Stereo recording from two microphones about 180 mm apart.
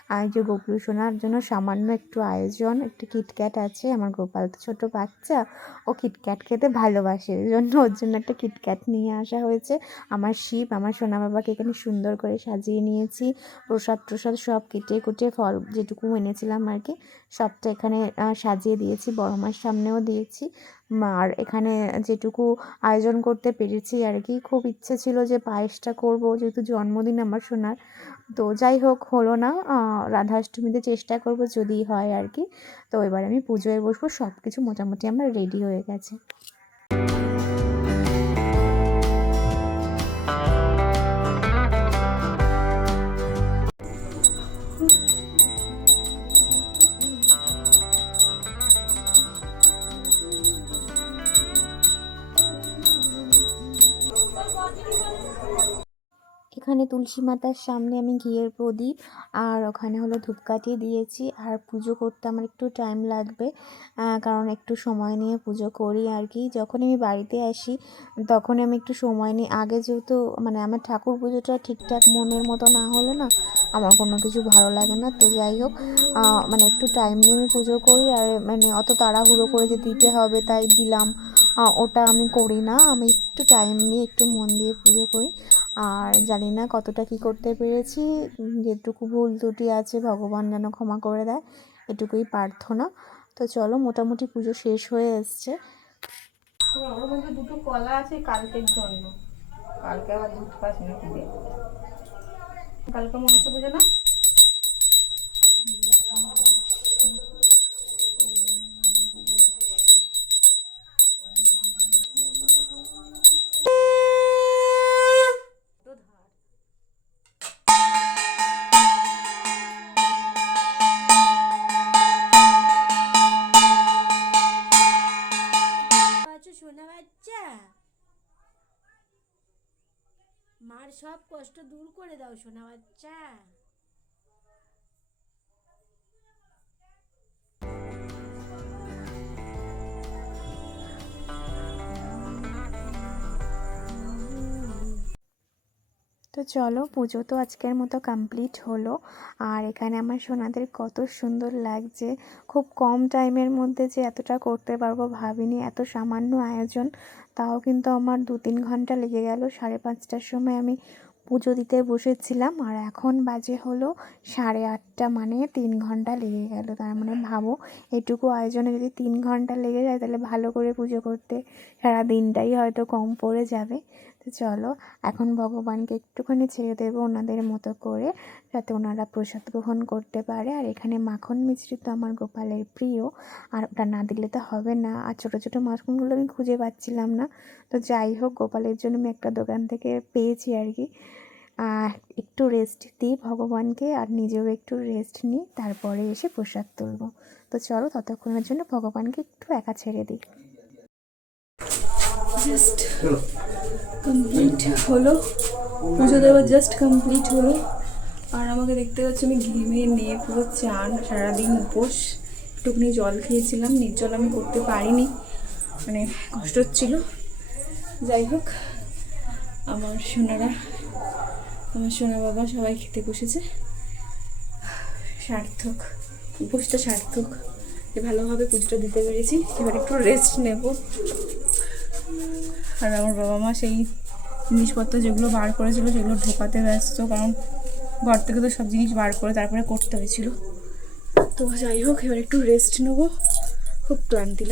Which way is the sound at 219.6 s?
35° right (ahead or behind).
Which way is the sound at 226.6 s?
5° right (ahead or behind).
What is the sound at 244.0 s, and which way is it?
Speech, centre (ahead or behind).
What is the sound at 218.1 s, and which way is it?
A woman's voice, 20° right (ahead or behind).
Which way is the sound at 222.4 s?
35° right (ahead or behind).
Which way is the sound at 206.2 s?
10° right (ahead or behind).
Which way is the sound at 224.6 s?
15° right (ahead or behind).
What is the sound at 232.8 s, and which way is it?
Speech, centre (ahead or behind).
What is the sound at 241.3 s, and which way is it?
Speech, centre (ahead or behind).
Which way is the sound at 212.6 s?
10° right (ahead or behind).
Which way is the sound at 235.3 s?
Centre (ahead or behind).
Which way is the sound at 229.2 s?
Centre (ahead or behind).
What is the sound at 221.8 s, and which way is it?
Speech, 35° right (ahead or behind).